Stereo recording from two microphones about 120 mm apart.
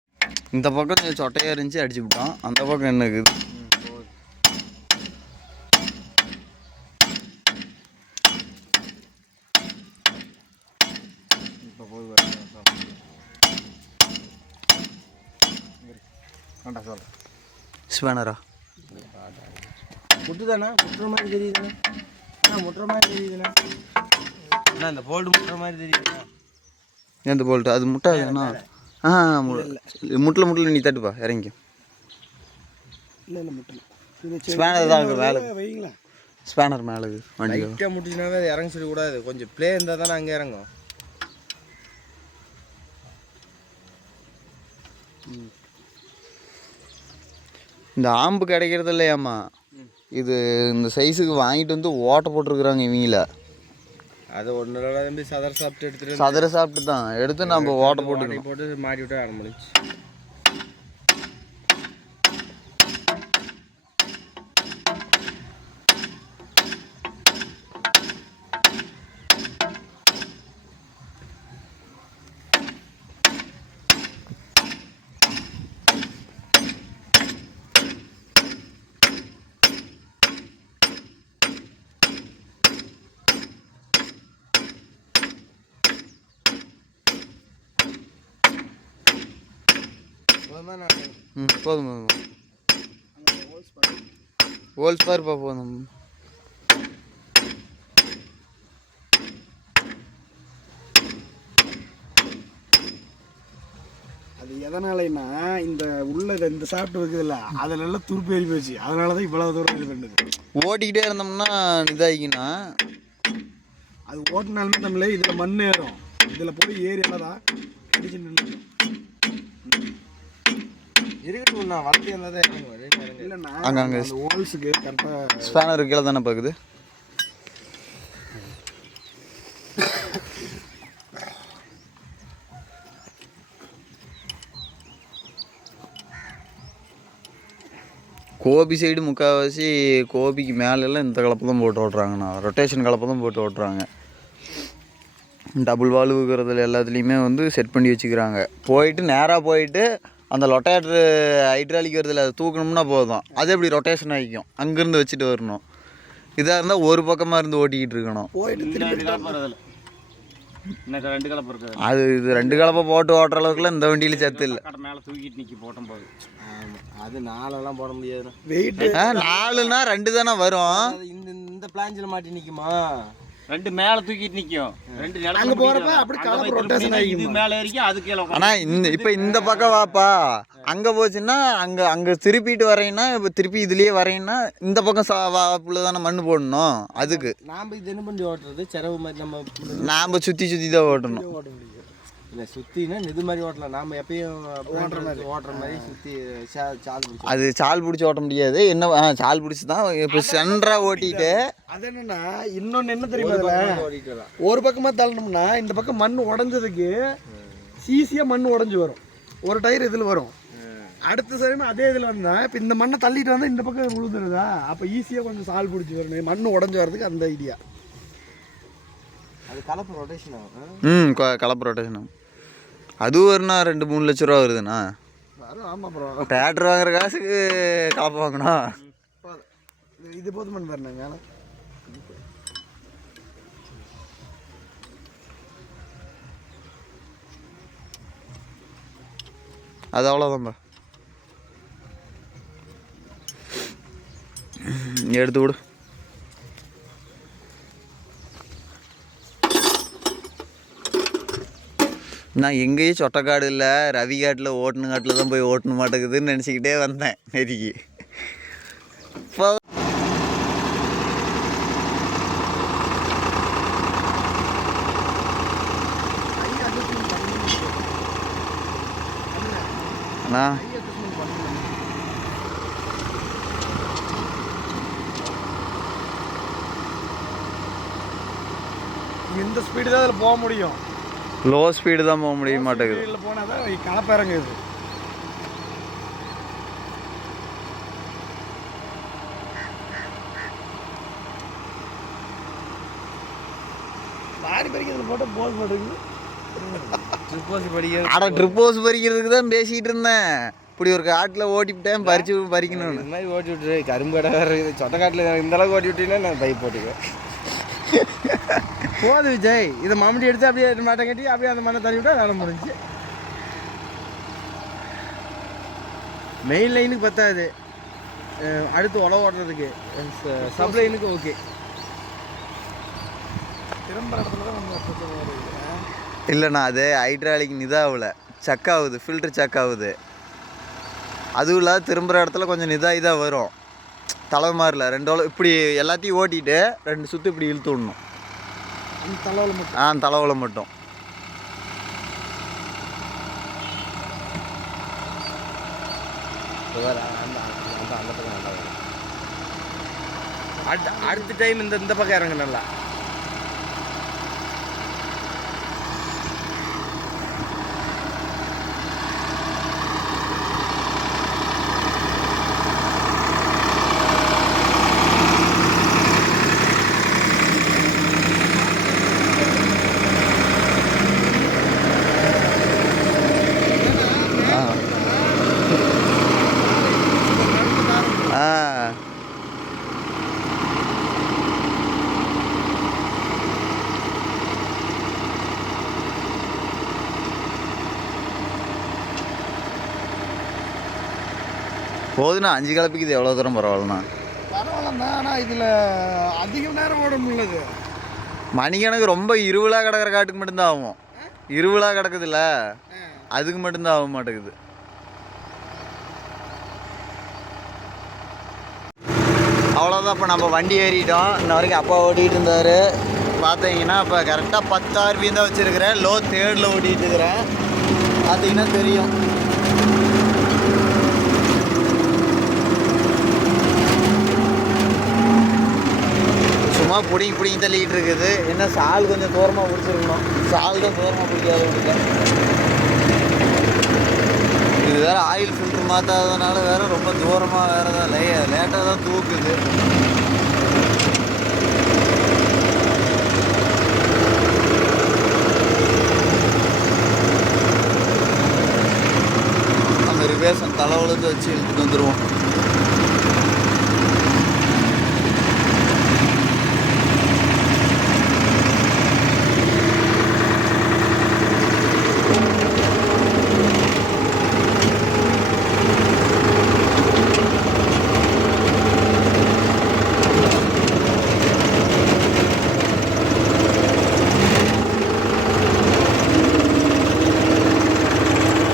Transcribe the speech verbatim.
இந்த பக்கம் சொட்டையாக இருந்துச்சு அடிச்சு விட்டோம். அந்த பக்கம் என்ன இருக்குது? இப்போ போய் வேண்டாம் சொல்ல ஸ்பேனரா முட்டுதாண்ணா? முட்டுற மாதிரி தெரியுதுண்ணா. அண்ணா முட்டுற மாதிரி தெரியுதுண்ணா. அண்ணா இந்த போல்ட்டு முட்டுற மாதிரி தெரியுதுண்ணா. எந்த போல்ட்டு? அது முட்டாதுண்ணா. ஆ முட்டில் முட்டில் நீ தட்டுப்பா இறங்கி. இல்லை இல்லை முட்டில் ஸ்பேனர் தான் மேலே வைங்களா. ஸ்பேனர் மேலே வண்டி முட்டிச்சுனாவே அது இறங்க சொல்லக்கூடாது. கொஞ்சம் ப்ளே இருந்தால் தானே அங்கே இறங்கும். இந்த ஆம்பு கிடைக்கிறது இல்லையாம்மா. இது இந்த சைஸுக்கு வாங்கிட்டு வந்து ஓட்ட போட்டிருக்குறாங்க இவங்கள. அது ஒன்று தம்பி சதர சாப்பிட்டு எடுத்துட்டு சதர சாப்பிட்டு தான் எடுத்து நம்ம ஓட்ட போட்டு போட்டு மாட்டி விட்டு ஆரம்பிச்சு. ம் போதும் போதும் ஹோல்ஸ் பாருப்பா போதும். அது எதனாலன்னா இந்த உள்ள இந்த சாப்பிட்டு இருக்குதுல்ல அதில் எல்லாம் துருப்பு ஏறி போச்சு. அதனால தான் இவ்வளோ தூரம் இது பண்ணுது. ஓட்டிக்கிட்டே இருந்தோம்னா இதாகிங்கன்னா அது ஓட்டினாலுமே நம்மளே இதில் மண் ஏறும். இதில் போய் ஏறி தான் அடிச்சு நின்று இருக்குண்ணா. வளர்த்தி இருந்தால் தான் இல்லைண்ணா. அங்கே அங்கே ஹோல்ஸுக்கு கரெக்டாக ஸ்பேனர் கீழே தானே பார்க்குது. கோபி சைடு முக்கால்வாசி கோபிக்கு மேலெல்லாம் இந்த கலப்பு தான் போட்டு ஓட்டுறாங்கண்ணா. ரொட்டேஷன் கலப்பு தான் போட்டு ஓட்டுறாங்க. டபுள் வால்வுங்கிறதுல எல்லாத்துலேயுமே வந்து செட் பண்ணி வச்சுக்கிறாங்க. போயிட்டு நேராக போயிட்டு அந்த ரொட்டேட்ரு ஹைட்ராலிக் வருதில்ல அதை தூக்கணும்னா போதும். அது எப்படி ரொட்டேஷன் ஆகிக்கும். அங்கேருந்து வச்சுட்டு வரணும். இதாக இருந்தால் ஒரு பக்கமாக இருந்து ஓட்டிக்கிட்டு இருக்கணும். அது இது ரெண்டு கலப்பை போட்டு ஓட்டுற அளவுக்குலாம் இந்த வண்டியில் சத்து இல்லை. மேலே தூக்கிட்டு நிற்கி போட்டோம் போது அது நாலெல்லாம் போட முடியாது. வெயிட் நாலுன்னா ரெண்டு தானே வரும். இந்த இந்த பிளாஞ்சில் மாட்டி நிற்குமா? ரெண்டு மேலே தூக்கிட்டு நிற்கும். ரெண்டு அங்கே போகிறப்ப அப்படி கலப்பு ரொட்டேஷன் ஆகி இது மேலே ஏறிக்கும். அது கீழே. ஆனால் இந்த இப்போ இந்த பக்கம் வாப்பா அங்கே போச்சுன்னா அங்கே அங்கே திருப்பிட்டு வரையினா இப்போ திருப்பி இதுலேயே வரையினா இந்த பக்கம் சா வாப்பில் தானே மண் போடணும். அதுக்கு நாம் இது என்ன பண்ணி ஓட்டுறது? செலவு மாதிரி நம்ம நாம் சுற்றி சுற்றி தான் ஓட்டணும். இல்லை சுற்றினா இது மாதிரி ஓட்டலாம். நாம் எப்பயும் ஓட்டுற மாதிரி ஓட்டுற மாதிரி சுற்றி சால் பிடிச்சி அது சால் பிடிச்சி ஓட்ட முடியாது. என்ன சால் பிடிச்சி தான் இப்போ சென்டராக ஓட்டிட்டு அது என்னன்னா இன்னொன்று என்ன தெரியுமா? ஒரு பக்கமாக தள்ளணும்னா இந்த பக்கம் மண் உடஞ்சதுக்கு ஈஸியாக மண் உடஞ்சி வரும். ஒரு டயர் இதில் வரும். அடுத்த சைடு அதே இதில் வந்தால் இப்போ இந்த மண்ணை தள்ளிட்டு வந்தால் இந்த பக்கம் விழுந்துருதா? அப்போ ஈஸியாக கொஞ்சம் சால் பிடிச்சி வரணும். மண் உடஞ்சி வர்றதுக்கு அந்த ஐடியா. அது கலப்பு ரொட்டேஷன் ஆகும். ம் கலப்பு ரொட்டேஷன் ஆகும். அது வருண்ணா ரெண்டு மூணு லட்ச ரூபா வருதுண்ணா. ஆமாம் ப்ரோ. டிராக்டர் வாங்குற காசுக்கு கலப்பு வாங்கணும். இது போதும் பண்ணி தரணுங்க. அது அவ்வளோதான்பா. എടുത്തു കൂട്. நான் எங்கேயும் சொட்டைக்காடு இல்லை, ரவி காட்டில் ஓட்டுன காட்டில் தான் போய் ஓட்டணும் மாட்டேங்குதுன்னு நினச்சிக்கிட்டே வந்தேன் நெருக்கி. இப்போ அண்ணா இந்த ஸ்பீடு தான் அதில் போக முடியும், லோ ஸ்பீடு தான் போக முடிய மாட்டேங்குது. போனால் தான் கணப்பிறங்குது. லாரி பறிக்கிறதுல போட்டால் போக மாட்டேங்குது. ட்ரிப்போஸ் பறிக்கிறது, அட ட்ரிப்போஸ் பறிக்கிறதுக்கு தான் பேசிகிட்டு இருந்தேன். இப்படி ஒரு காட்டில் ஓட்டிவிட்டேன், பறிச்சு பறிக்கணும். இந்த மாதிரி ஓட்டி விட்டுரு, கரும்பு கடை வேறு இருக்குது. சொட்ட காட்டில் இந்த அளவுக்கு ஓட்டி விட்டீங்கன்னா நான் பைப் போட்டுக்குவேன். போது விஜய், இதை மம்முடி எடுத்து அப்படியே மாட்டை கட்டி அப்படியே அந்த மண்ணை தள்ளி விட்டா வேலை முடிஞ்சு. மெயின் லைனுக்கு பத்தாது, அடுத்து உழவு ஓடுறதுக்கு சப் லைனுக்கு ஓகே. திரும்ப இடத்துல தான் நம்ம பிரச்சனை வருது. இல்லைண்ணா அது ஹைட்ராலிக் நிதாவில் சக் ஆகுது, ஃபில்ட்ரு சக் ஆகுது. அதுவும் இல்லாத திரும்புகிற இடத்துல கொஞ்சம் நிதாகி தான் வரும். தலை மாதிரில ரெண்டு அளவு இப்படி எல்லாத்தையும் ஓட்டிட்டு ரெண்டு சுற்று இப்படி இழுத்து விடணும். தலைவலை மட்டும் ஆ தலைவலை மட்டும் அடுத்த டைம் இந்த இந்த பக்கம் இறங்க நல்லா. போதுண்ணா, அஞ்சு கலப்பிக்கு இது எவ்வளோ தூரம் பரவாயில்லண்ணா? பரவாயில்லண்ணா, ஆனால் இதில் அதிக நேரம் ஓட முடியலது. மணிக்கணக்கு ரொம்ப இருவிழா கிடக்கிற காட்டுக்கு மட்டும்தான் ஆகும். இருவிழா கிடக்குதுல்ல, அதுக்கு மட்டும்தான் ஆக மாட்டேங்குது. அவ்வளோதான். இப்போ நம்ம வண்டி ஏறிட்டோம். இன்ன வரைக்கும் அப்பா ஓட்டிகிட்டு இருந்தார். பார்த்தீங்கன்னா இப்போ கரெக்டாக பத்து ஆர்பிஎம் தான் வச்சுருக்கிறேன். லோ தேர்டில் ஓட்டிகிட்டு இருக்கிறேன். பார்த்தீங்கன்னா தெரியும். சும்மா பிடிங்கி பிடிங்கி தள்ளிக்கிட்டு இருக்குது. என்ன சால் கொஞ்சம் தூரமாக பிடிச்சிருக்கணும். சால் தான் தூரமாக பிடிக்காத. இது வேறு ஆயில் ஃபில்ட்ரு மாற்றாததுனால வேறு ரொம்ப தூரமாக வேறு தான் லே லேட்டாக தான் தூக்குது. நம்ம ரிவேஷன் தலைவலேருந்து வச்சு இழுத்துட்டு வந்துடுவோம்.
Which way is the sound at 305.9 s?
60° left (ahead or behind).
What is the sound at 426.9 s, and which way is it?
Speech, 5° left (ahead or behind).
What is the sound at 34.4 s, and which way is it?
Speech, 25° left (ahead or behind).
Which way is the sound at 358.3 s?
5° right (ahead or behind).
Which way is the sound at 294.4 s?
90° left.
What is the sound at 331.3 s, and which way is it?
Speech, 30° left (ahead or behind).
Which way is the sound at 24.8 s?
55° left (ahead or behind).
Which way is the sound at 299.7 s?
30° left (ahead or behind).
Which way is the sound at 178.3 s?
5° left (ahead or behind).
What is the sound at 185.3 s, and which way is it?
A man's voice, 10° right (ahead or behind).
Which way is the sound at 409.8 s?
10° left (ahead or behind).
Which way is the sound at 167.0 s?
45° right (ahead or behind).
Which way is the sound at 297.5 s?
70° left (ahead or behind).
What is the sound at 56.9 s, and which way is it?
Speech, 5° left (ahead or behind).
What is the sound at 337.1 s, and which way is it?
Speech, 40° left (ahead or behind).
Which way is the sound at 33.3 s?
50° left (ahead or behind).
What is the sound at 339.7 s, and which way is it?
Speech, 15° left (ahead or behind).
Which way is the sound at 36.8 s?
10° left (ahead or behind).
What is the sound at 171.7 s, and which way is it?
A man's voice, 35° right (ahead or behind).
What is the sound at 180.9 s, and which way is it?
Speech, 20° left (ahead or behind).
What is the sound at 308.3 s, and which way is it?
Vehicle, 25° left (ahead or behind).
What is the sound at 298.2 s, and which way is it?
Speech, 45° left (ahead or behind).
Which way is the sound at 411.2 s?
20° left (ahead or behind).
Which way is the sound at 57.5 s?
20° left (ahead or behind).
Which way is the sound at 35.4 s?
90° left.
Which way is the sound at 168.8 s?
5° left (ahead or behind).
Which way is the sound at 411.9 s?
55° left (ahead or behind).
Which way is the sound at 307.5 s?
40° left (ahead or behind).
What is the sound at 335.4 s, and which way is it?
Speech, 10° left (ahead or behind).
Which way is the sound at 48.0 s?
10° left (ahead or behind).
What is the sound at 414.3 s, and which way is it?
Speech, centre (ahead or behind).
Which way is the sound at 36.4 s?
25° left (ahead or behind).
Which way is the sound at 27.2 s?
15° left (ahead or behind).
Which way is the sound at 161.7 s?
10° left (ahead or behind).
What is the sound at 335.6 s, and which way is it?
Speech, centre (ahead or behind).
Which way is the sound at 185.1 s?
15° left (ahead or behind).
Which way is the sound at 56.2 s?
25° left (ahead or behind).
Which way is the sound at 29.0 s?
25° left (ahead or behind).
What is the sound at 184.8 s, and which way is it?
Speech, 30° left (ahead or behind).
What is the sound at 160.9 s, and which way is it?
Speech, 85° left.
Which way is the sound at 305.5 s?
70° left (ahead or behind).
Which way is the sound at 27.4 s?
Centre (ahead or behind).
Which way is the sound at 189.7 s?
5° left (ahead or behind).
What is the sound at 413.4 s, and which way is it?
Speech, 10° left (ahead or behind).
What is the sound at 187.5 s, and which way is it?
A man's voice, 40° right (ahead or behind).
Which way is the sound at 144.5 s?
35° left (ahead or behind).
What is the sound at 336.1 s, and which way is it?
Speech, 20° left (ahead or behind).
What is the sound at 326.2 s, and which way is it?
Speech, 25° left (ahead or behind).